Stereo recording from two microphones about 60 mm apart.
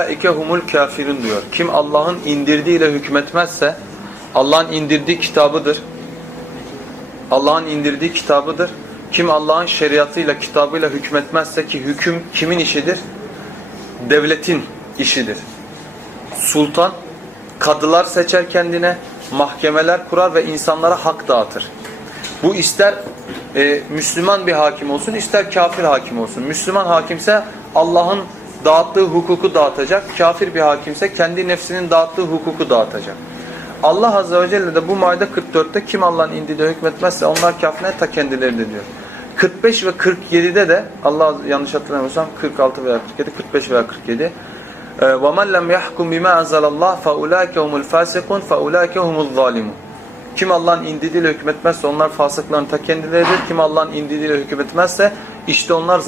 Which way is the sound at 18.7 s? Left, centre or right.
Right.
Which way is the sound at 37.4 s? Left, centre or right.
Right.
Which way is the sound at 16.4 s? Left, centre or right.
Right.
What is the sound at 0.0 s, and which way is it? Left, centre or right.
A man's voice, right.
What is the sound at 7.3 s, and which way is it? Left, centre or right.
A man's voice, right.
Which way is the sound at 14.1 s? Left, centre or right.
Right.